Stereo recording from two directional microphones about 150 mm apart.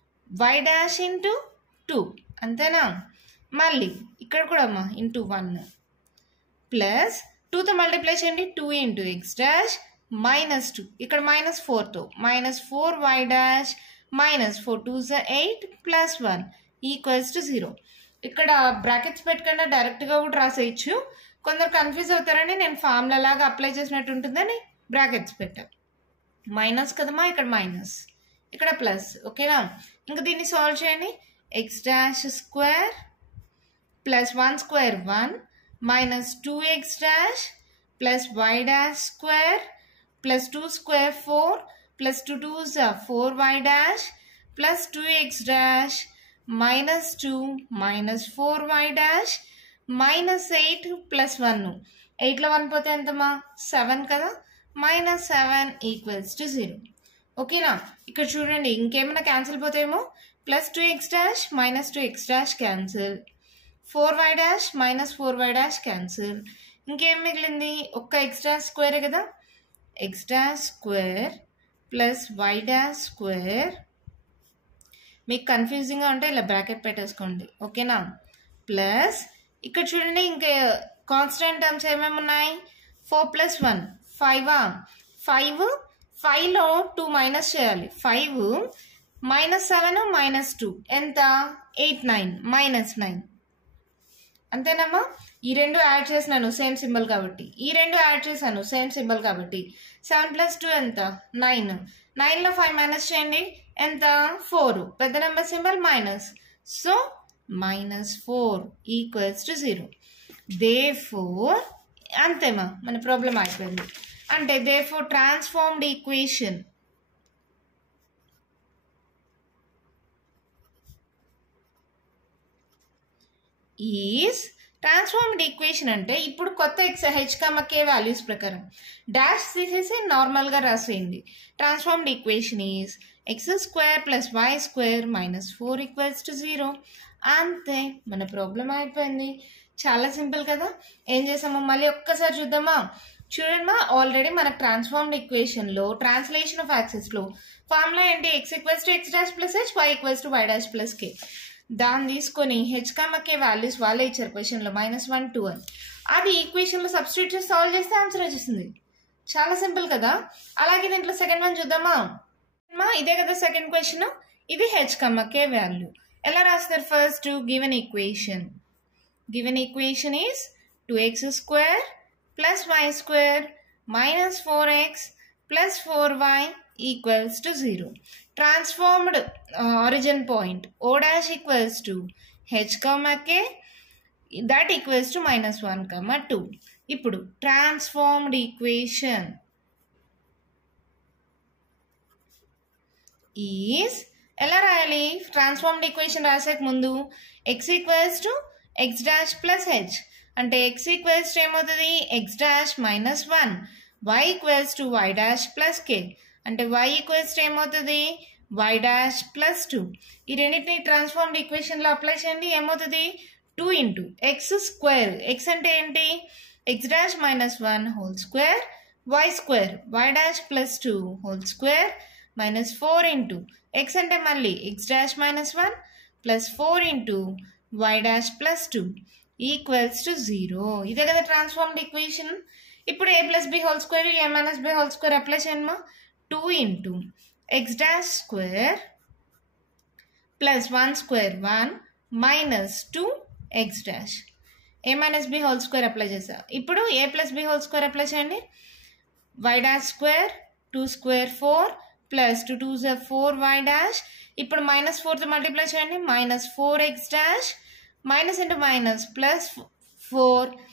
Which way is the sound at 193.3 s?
50° right (ahead or behind).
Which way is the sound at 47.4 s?
45° right (ahead or behind).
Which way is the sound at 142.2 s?
35° right (ahead or behind).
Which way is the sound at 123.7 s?
50° right (ahead or behind).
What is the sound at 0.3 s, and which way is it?
A woman's voice, 45° right (ahead or behind).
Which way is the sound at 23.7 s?
45° right (ahead or behind).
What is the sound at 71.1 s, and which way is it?
A woman's voice, 45° right (ahead or behind).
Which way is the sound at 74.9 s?
45° right (ahead or behind).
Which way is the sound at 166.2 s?
45° right (ahead or behind).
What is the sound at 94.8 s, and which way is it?
A woman's voice, 35° right (ahead or behind).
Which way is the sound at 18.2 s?
35° right (ahead or behind).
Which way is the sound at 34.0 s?
45° right (ahead or behind).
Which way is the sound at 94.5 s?
40° right (ahead or behind).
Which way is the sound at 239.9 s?
45° right (ahead or behind).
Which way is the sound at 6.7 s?
45° right (ahead or behind).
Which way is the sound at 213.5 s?
50° right (ahead or behind).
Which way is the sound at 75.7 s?
50° right (ahead or behind).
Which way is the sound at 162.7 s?
45° right (ahead or behind).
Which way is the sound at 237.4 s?
50° right (ahead or behind).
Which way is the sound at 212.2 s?
45° right (ahead or behind).